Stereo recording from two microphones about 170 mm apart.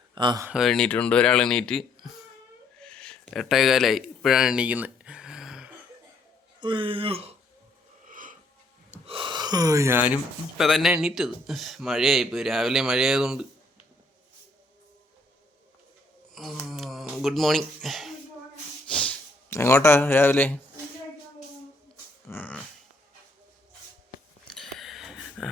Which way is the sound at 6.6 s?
30° right (ahead or behind).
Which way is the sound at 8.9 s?
30° right (ahead or behind).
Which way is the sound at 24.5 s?
Centre (ahead or behind).